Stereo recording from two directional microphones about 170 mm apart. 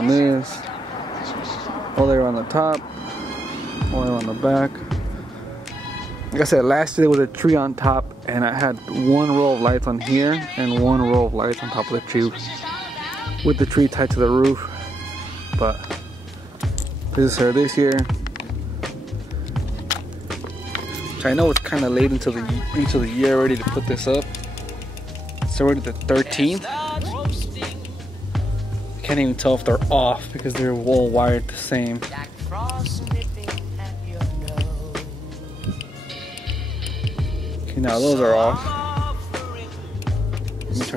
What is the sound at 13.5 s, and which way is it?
Speech, 25° right (ahead or behind).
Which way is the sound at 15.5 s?
Centre (ahead or behind).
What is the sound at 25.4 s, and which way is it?
Music, 5° left (ahead or behind).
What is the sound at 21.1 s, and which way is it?
Speech, 5° right (ahead or behind).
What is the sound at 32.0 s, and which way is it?
Music, centre (ahead or behind).